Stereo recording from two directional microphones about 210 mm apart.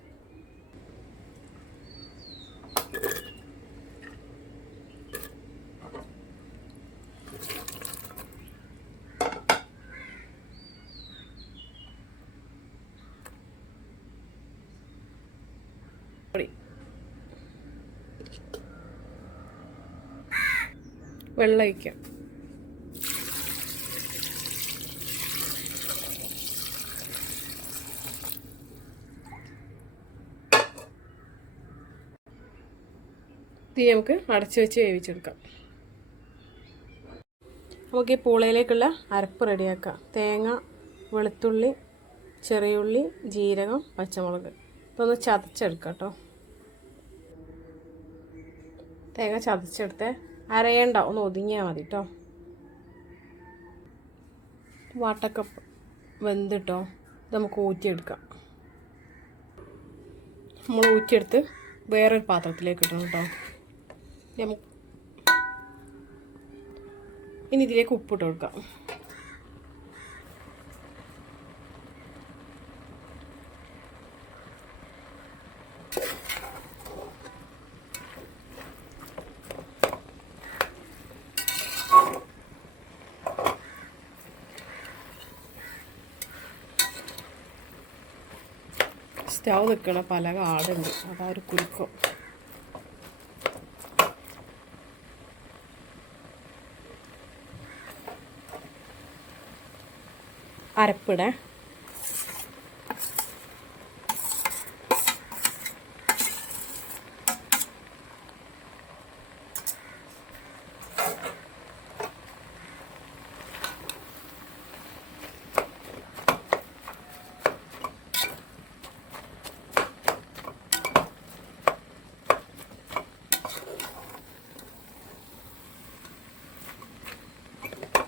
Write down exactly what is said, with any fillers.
വെള്ളം ഒഴിക്കാം. തീ നമുക്ക് അടച്ചു വെച്ച് വേവിച്ചെടുക്കാം. നമുക്ക് ഈ പൂളയിലേക്കുള്ള അരപ്പ് റെഡിയാക്കാം. തേങ്ങ, വെളുത്തുള്ളി, ചെറിയുള്ളി, ജീരകം, പച്ചമുളക് ഇതൊന്ന് ചതച്ചെടുക്കാം കേട്ടോ. തേങ്ങ ചതച്ചെടുത്ത് അരയണ്ട, ഒന്ന് ഒതുങ്ങിയാൽ മതി കേട്ടോ. വാട്ടക്കപ്പ് വെന്തിട്ടോ ഇത് നമുക്ക് ഊറ്റിയെടുക്കാം. നമ്മൾ ഊറ്റിയെടുത്ത് വേറൊരു പാത്രത്തിലേക്ക് ഇടണം കേട്ടോ. ഇനി ഇതിലേക്ക് ഉപ്പിട്ട് കൊടുക്കാം. സ്റ്റൗ നിൽക്കണ പല ആടുണ്ട്, അതാ ഒരു കുരുക്കം. അരപ്പിട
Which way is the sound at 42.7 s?
25° right (ahead or behind).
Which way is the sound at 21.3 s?
45° right (ahead or behind).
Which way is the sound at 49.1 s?
15° right (ahead or behind).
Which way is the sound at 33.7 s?
50° right (ahead or behind).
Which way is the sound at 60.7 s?
40° right (ahead or behind).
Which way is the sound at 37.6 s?
30° right (ahead or behind).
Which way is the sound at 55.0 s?
20° right (ahead or behind).